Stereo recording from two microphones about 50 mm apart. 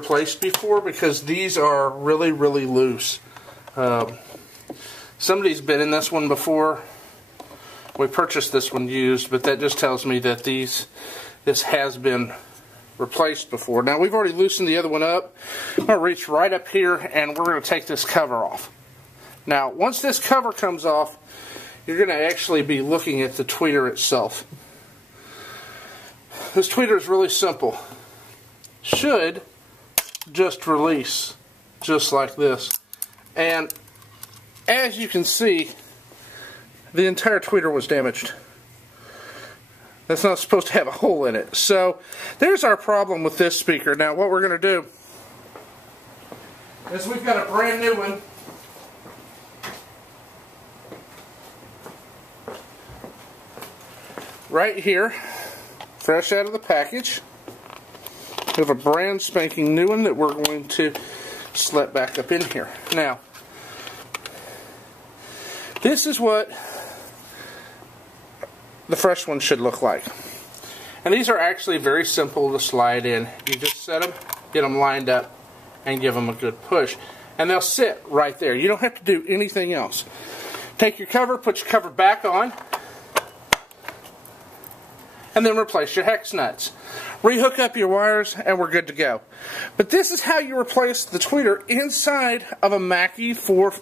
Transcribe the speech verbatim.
replaced before because these are really, really loose. Um, somebody's been in this one before. We purchased this one used, but that just tells me that these this has been replaced before. Now we've already loosened the other one up. I'm going to reach right up here and we're going to take this cover off. Now once this cover comes off, you're going to actually be looking at the tweeter itself. This tweeter is really simple. Should just release just like this. And as you can see, the entire tweeter was damaged. That's not supposed to have a hole in it. So there's our problem with this speaker. Now what we're going to do is we've got a brand new one. Right here, fresh out of the package. We have a brand spanking new one that we're going to slip back up in here. Now, this is what the fresh one should look like. And these are actually very simple to slide in. You just set them, get them lined up, and give them a good push. And they'll sit right there. You don't have to do anything else. Take your cover, put your cover back on, and then replace your hex nuts. Rehook up your wires and we're good to go. But this is how you replace the tweeter inside of a Mackie four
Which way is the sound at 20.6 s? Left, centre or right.
Left.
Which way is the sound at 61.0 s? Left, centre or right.
Left.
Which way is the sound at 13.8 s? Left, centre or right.
Left.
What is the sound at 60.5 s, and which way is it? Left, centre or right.
Speech, left.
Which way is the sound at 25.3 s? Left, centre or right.
Left.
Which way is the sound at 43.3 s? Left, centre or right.
Left.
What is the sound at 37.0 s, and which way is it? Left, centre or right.
Speech, centre.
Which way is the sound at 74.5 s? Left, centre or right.
Centre.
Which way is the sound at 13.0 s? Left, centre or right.
Left.